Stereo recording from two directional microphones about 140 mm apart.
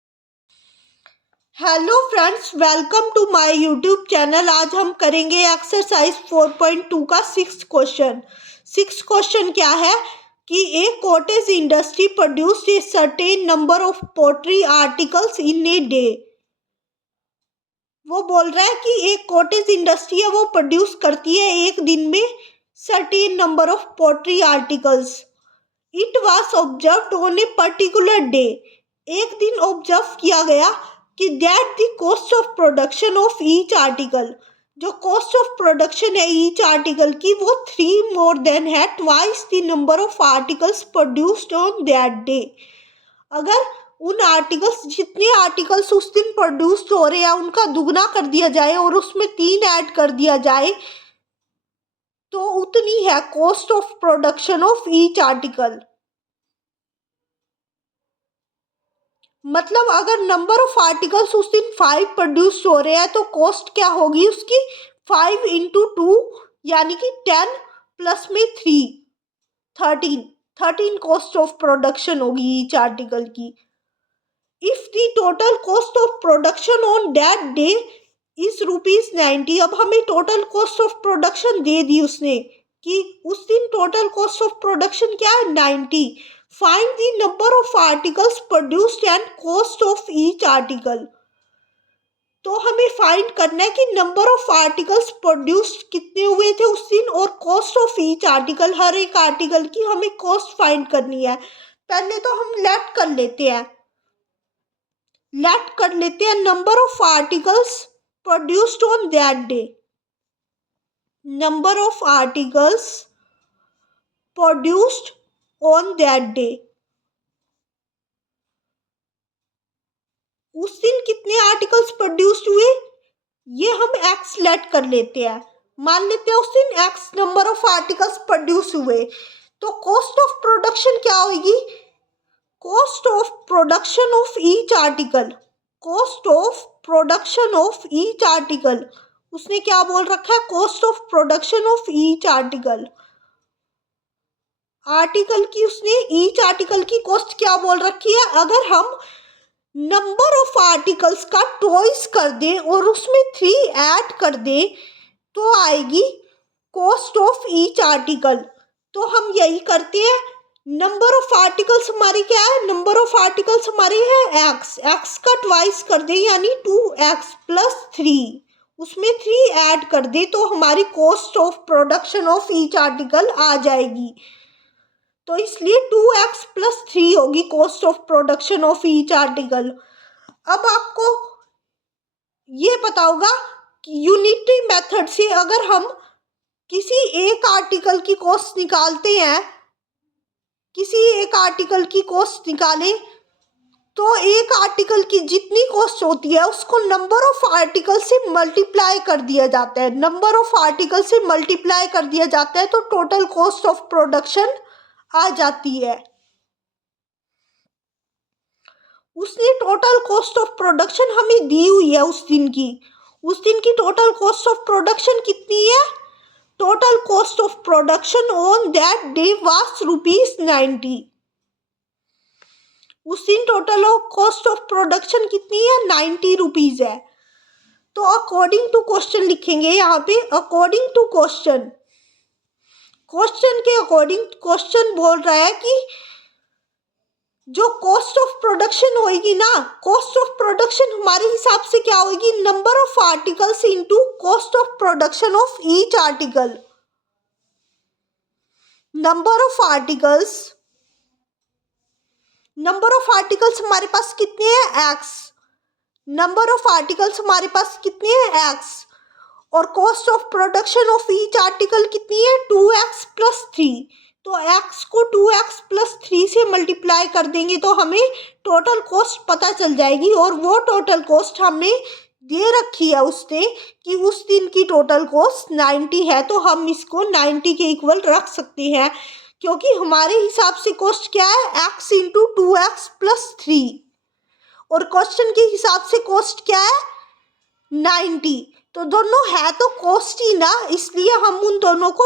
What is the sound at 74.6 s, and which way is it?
A woman's voice, 40° left (ahead or behind).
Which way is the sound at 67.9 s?
35° left (ahead or behind).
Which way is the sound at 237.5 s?
40° left (ahead or behind).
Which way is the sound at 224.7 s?
40° left (ahead or behind).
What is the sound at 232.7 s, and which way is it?
Speech, 40° left (ahead or behind).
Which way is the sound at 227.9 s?
30° left (ahead or behind).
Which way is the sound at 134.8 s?
40° left (ahead or behind).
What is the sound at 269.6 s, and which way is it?
A woman's voice, 40° left (ahead or behind).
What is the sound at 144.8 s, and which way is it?
A child's voice, 40° left (ahead or behind).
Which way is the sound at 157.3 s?
35° left (ahead or behind).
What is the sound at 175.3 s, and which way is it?
Speech, 40° left (ahead or behind).